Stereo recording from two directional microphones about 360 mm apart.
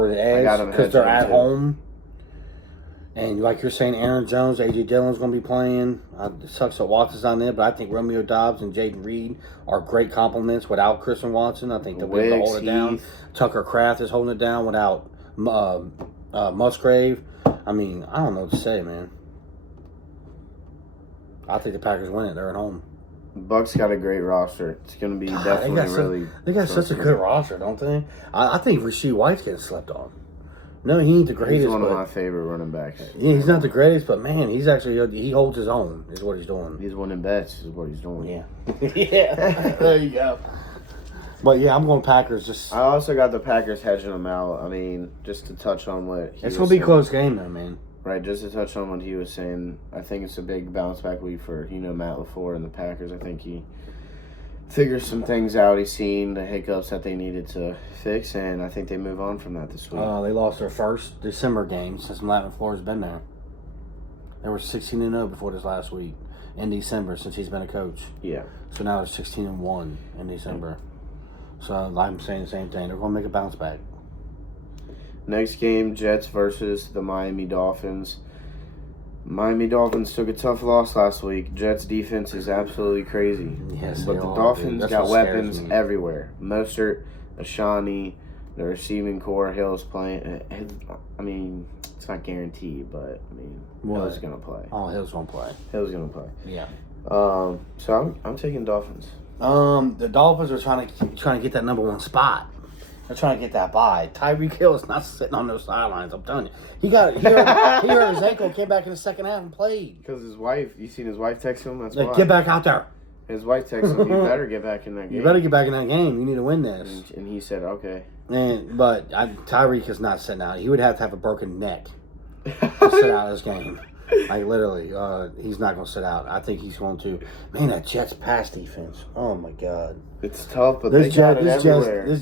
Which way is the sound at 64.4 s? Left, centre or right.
Centre.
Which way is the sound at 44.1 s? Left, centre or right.
Centre.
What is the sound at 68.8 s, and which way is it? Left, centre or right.
Speech, centre.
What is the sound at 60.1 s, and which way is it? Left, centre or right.
Speech, centre.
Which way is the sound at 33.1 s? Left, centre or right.
Centre.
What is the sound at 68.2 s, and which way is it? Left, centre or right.
Speech, centre.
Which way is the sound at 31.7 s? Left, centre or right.
Centre.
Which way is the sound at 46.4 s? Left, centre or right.
Centre.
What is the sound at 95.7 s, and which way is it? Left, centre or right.
Speech, centre.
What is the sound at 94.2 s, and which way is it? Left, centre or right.
Speech, centre.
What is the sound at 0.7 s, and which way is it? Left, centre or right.
Speech, centre.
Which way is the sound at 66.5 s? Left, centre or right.
Centre.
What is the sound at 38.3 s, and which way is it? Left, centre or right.
Speech, centre.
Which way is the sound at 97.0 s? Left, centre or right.
Centre.